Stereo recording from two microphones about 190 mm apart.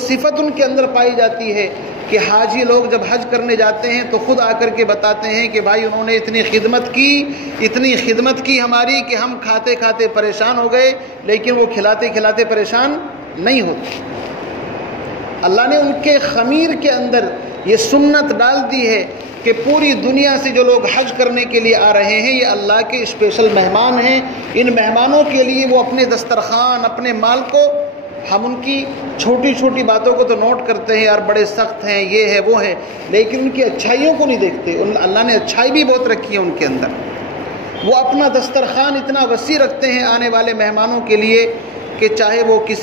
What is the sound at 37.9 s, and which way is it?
A man's voice, 50° right (ahead or behind).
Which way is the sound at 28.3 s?
45° right (ahead or behind).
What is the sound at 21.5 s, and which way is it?
A man's voice, 45° right (ahead or behind).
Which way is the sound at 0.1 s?
55° right (ahead or behind).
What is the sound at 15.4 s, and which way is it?
A man's voice, 50° right (ahead or behind).